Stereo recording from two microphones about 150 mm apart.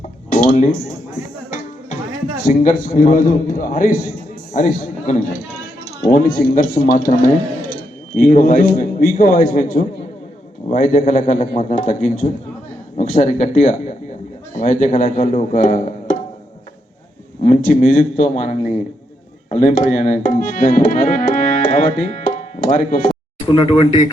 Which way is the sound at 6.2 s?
75° left (ahead or behind).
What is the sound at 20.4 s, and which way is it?
Music, 75° left (ahead or behind).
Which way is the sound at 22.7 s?
70° left (ahead or behind).